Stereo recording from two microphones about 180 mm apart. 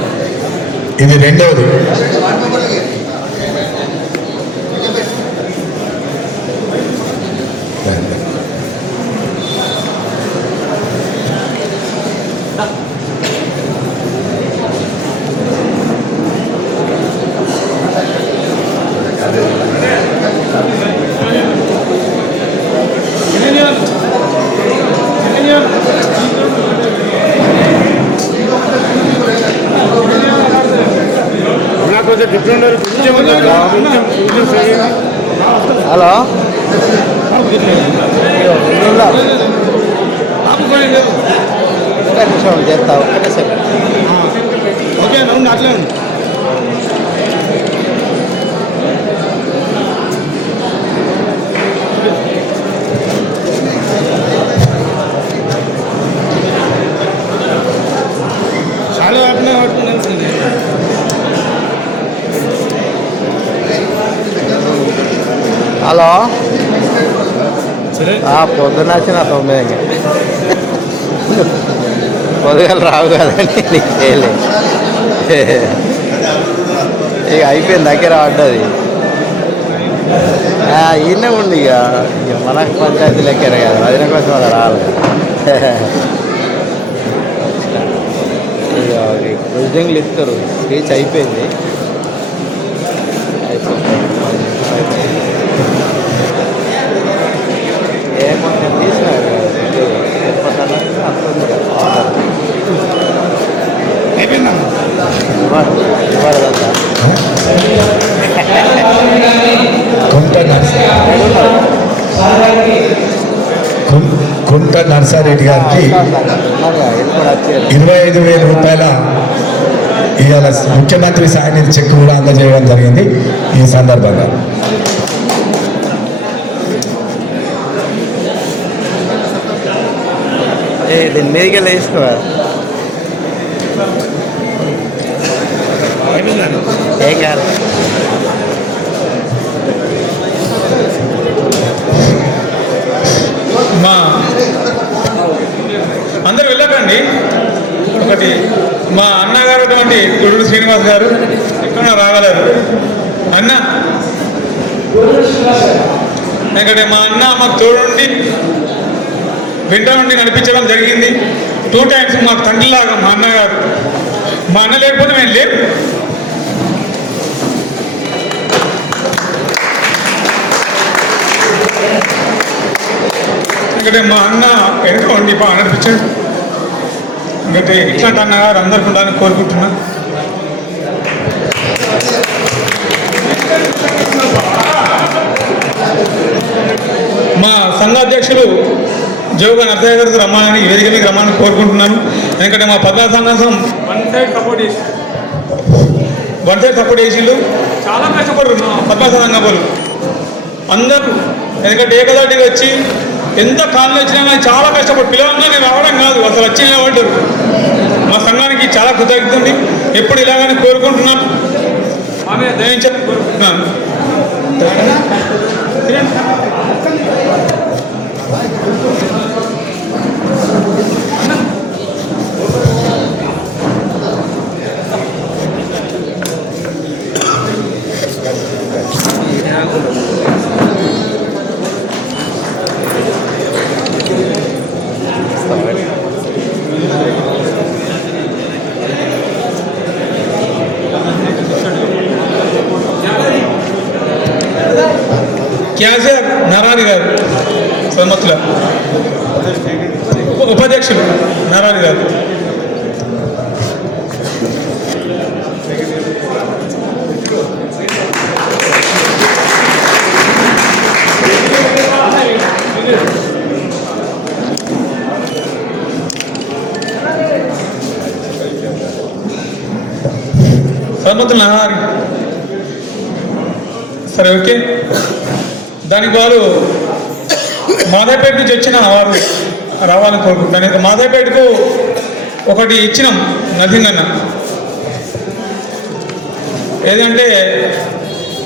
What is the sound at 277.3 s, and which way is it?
Cough, 60° left (ahead or behind).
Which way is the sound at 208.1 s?
45° left (ahead or behind).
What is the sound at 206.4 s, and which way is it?
A man's voice, 45° left (ahead or behind).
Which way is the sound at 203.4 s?
40° left (ahead or behind).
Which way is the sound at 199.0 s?
40° left (ahead or behind).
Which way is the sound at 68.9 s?
10° left (ahead or behind).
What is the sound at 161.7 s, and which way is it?
A man's voice, 45° left (ahead or behind).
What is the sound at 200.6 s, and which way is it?
A man's voice, 40° left (ahead or behind).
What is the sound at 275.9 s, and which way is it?
A man's voice, 45° left (ahead or behind).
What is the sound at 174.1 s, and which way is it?
A man's voice, 45° left (ahead or behind).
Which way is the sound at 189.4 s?
40° left (ahead or behind).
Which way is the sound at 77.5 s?
Centre (ahead or behind).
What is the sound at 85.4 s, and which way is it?
Speech, 15° left (ahead or behind).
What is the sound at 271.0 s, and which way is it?
A man's voice, 45° left (ahead or behind).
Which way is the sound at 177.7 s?
45° left (ahead or behind).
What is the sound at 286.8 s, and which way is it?
A man's voice, 40° left (ahead or behind).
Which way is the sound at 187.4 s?
45° left (ahead or behind).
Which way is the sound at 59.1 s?
75° right (ahead or behind).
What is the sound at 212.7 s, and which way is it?
A man's voice, 45° left (ahead or behind).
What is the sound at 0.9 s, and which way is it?
A man's voice, 40° left (ahead or behind).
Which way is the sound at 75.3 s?
5° left (ahead or behind).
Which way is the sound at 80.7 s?
Centre (ahead or behind).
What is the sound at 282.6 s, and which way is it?
A man's voice, 45° left (ahead or behind).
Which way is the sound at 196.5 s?
45° left (ahead or behind).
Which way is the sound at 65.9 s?
5° left (ahead or behind).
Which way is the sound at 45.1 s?
70° right (ahead or behind).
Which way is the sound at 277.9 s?
45° left (ahead or behind).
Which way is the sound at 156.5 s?
45° left (ahead or behind).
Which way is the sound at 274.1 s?
40° left (ahead or behind).